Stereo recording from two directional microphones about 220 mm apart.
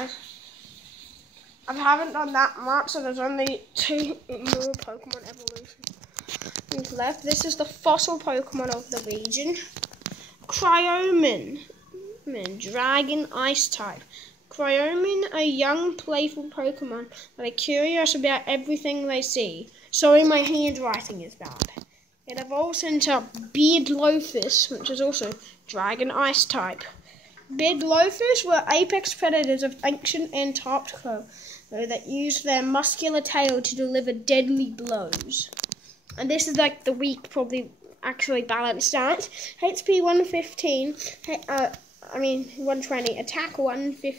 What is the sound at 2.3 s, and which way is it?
Speech, 10° right (ahead or behind).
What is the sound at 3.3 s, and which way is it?
Speech, 5° right (ahead or behind).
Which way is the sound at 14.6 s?
5° right (ahead or behind).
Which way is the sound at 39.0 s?
10° right (ahead or behind).